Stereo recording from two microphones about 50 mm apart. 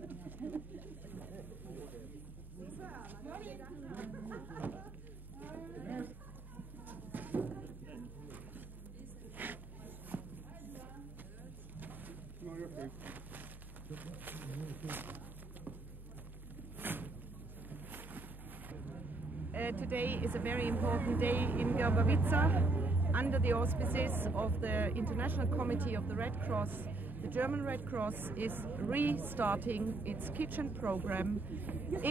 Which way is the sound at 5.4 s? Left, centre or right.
Right.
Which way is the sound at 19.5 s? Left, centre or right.
Right.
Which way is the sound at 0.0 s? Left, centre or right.
Right.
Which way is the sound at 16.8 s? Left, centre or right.
Right.